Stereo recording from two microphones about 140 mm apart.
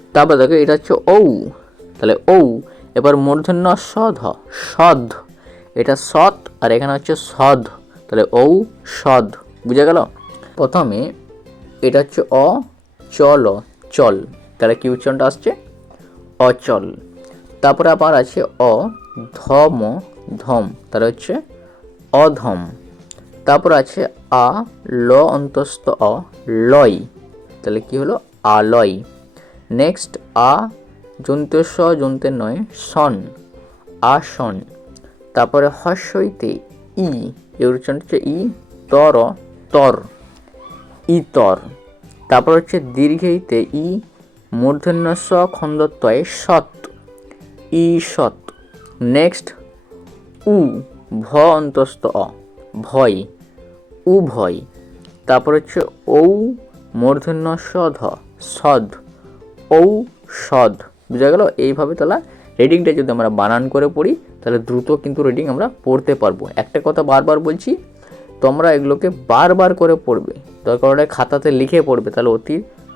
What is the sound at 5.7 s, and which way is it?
Speech, 5° left (ahead or behind).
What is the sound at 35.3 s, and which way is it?
Speech, 20° left (ahead or behind).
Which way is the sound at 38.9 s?
15° left (ahead or behind).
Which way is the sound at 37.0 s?
15° left (ahead or behind).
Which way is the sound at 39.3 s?
5° left (ahead or behind).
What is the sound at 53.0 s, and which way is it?
Speech, 25° right (ahead or behind).